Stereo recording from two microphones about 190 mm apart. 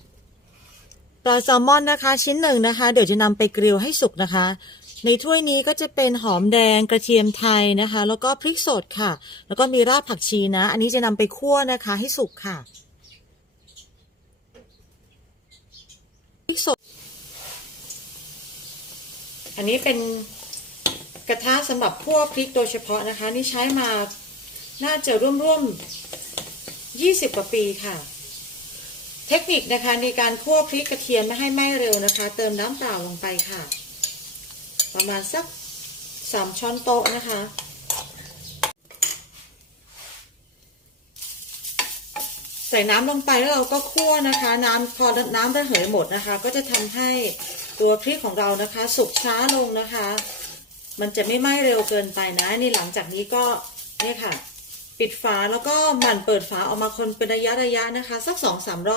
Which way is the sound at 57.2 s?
65° left (ahead or behind).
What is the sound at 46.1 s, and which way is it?
Speech, 65° left (ahead or behind).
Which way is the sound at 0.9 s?
25° left (ahead or behind).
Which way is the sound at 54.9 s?
70° left (ahead or behind).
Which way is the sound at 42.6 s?
60° left (ahead or behind).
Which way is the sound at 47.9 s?
65° left (ahead or behind).